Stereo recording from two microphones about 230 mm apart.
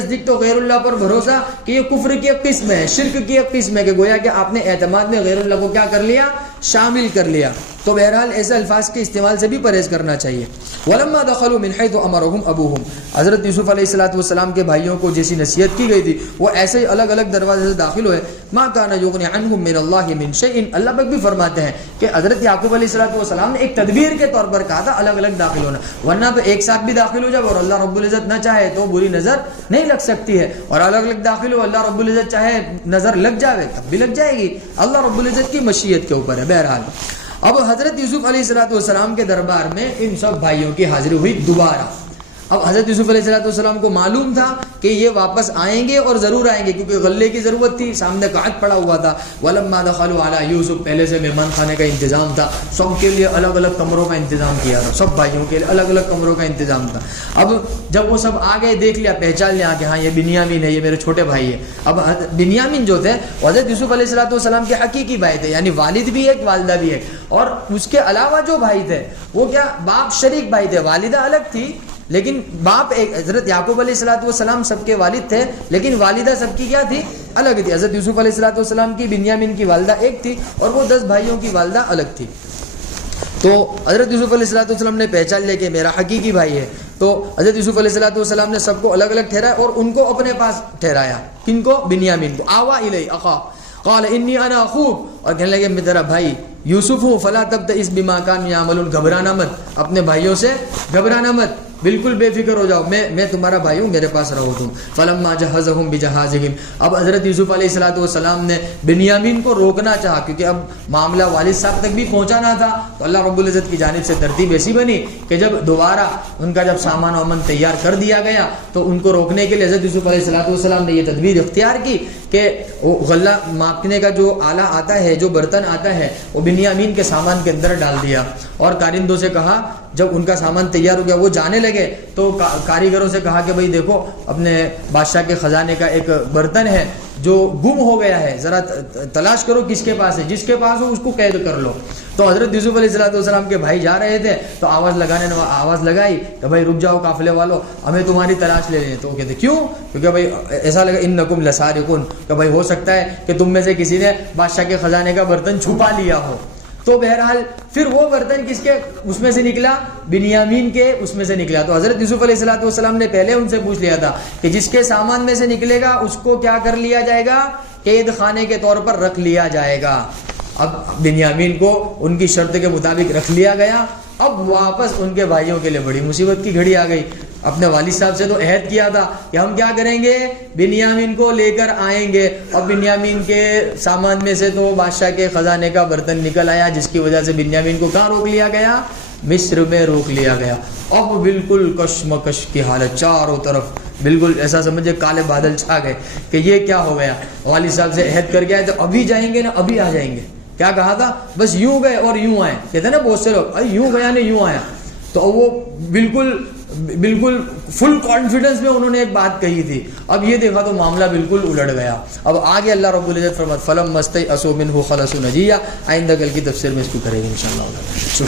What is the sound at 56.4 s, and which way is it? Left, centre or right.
A man's voice, left.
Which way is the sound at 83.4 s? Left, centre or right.
Left.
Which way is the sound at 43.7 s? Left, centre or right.
Left.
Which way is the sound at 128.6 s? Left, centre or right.
Left.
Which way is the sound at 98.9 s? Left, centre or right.
Left.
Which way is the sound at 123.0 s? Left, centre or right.
Left.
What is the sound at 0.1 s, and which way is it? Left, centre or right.
A man's voice, left.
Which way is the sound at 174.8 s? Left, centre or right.
Left.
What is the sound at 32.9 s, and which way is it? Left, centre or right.
A man's voice, left.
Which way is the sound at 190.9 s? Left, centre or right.
Left.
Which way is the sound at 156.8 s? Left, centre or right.
Left.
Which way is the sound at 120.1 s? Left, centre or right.
Left.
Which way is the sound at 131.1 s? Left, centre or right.
Left.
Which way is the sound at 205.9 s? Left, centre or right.
Left.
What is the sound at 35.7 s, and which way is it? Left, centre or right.
A man's voice, left.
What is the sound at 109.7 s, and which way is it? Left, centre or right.
A man's voice, left.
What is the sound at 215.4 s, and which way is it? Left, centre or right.
A man's voice, left.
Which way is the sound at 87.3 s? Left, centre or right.
Left.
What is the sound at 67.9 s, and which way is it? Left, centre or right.
A man's voice, left.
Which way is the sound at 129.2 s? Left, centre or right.
Left.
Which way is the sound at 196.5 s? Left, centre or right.
Left.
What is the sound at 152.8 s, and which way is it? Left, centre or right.
A man's voice, left.